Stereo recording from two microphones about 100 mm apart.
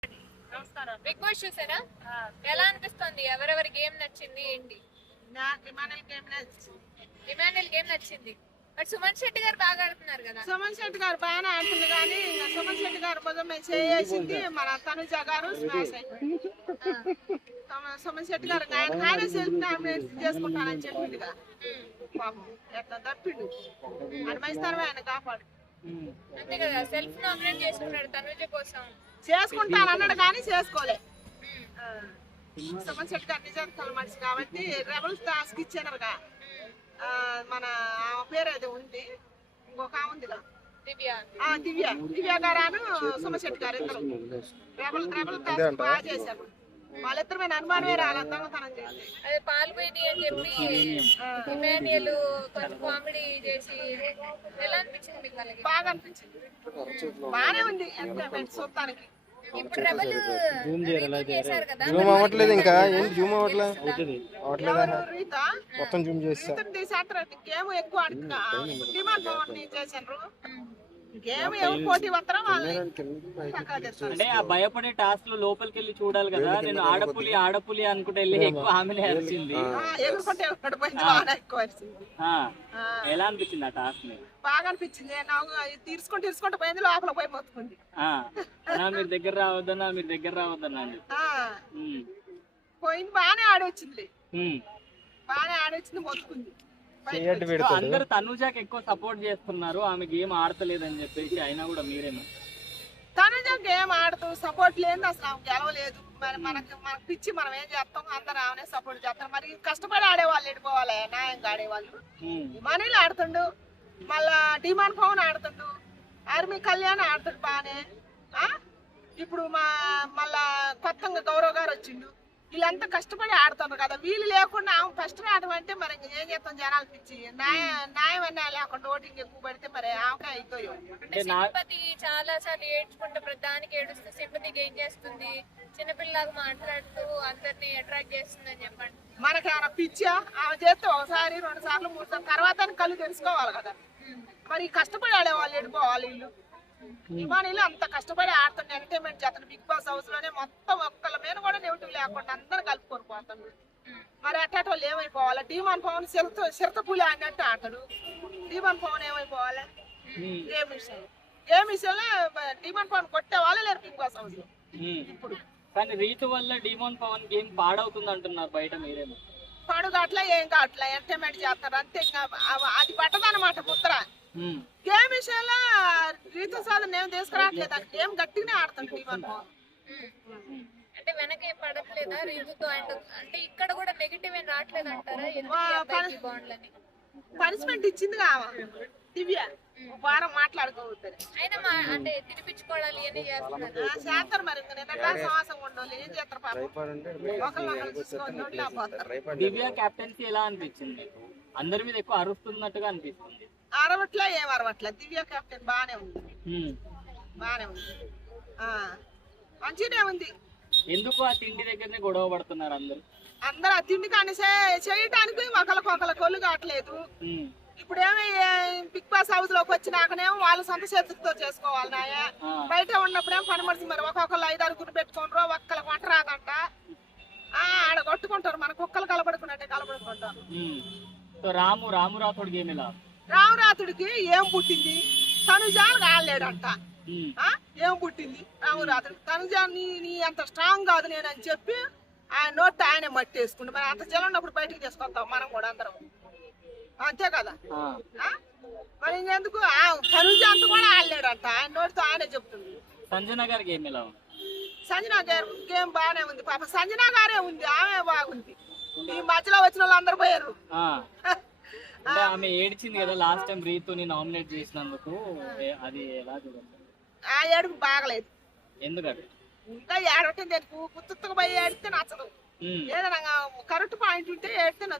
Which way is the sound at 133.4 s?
15° right (ahead or behind).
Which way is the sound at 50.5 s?
15° right (ahead or behind).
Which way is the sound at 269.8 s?
5° right (ahead or behind).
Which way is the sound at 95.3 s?
Centre (ahead or behind).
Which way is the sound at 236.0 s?
5° right (ahead or behind).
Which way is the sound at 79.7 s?
Centre (ahead or behind).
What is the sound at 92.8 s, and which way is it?
A woman's voice, 5° right (ahead or behind).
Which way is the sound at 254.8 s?
Centre (ahead or behind).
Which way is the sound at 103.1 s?
Centre (ahead or behind).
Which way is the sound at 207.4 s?
Centre (ahead or behind).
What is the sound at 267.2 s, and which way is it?
A woman's voice, 5° right (ahead or behind).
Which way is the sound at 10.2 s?
5° right (ahead or behind).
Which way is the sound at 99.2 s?
30° right (ahead or behind).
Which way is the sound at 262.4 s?
40° right (ahead or behind).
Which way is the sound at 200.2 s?
50° right (ahead or behind).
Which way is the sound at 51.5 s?
20° right (ahead or behind).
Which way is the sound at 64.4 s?
Centre (ahead or behind).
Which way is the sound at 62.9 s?
15° right (ahead or behind).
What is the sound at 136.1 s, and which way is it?
A woman's voice, 15° right (ahead or behind).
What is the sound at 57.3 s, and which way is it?
Speech, centre (ahead or behind).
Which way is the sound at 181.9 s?
15° right (ahead or behind).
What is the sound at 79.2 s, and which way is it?
Speech, 20° left (ahead or behind).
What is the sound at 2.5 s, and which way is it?
A woman's voice, 20° right (ahead or behind).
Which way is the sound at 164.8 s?
40° right (ahead or behind).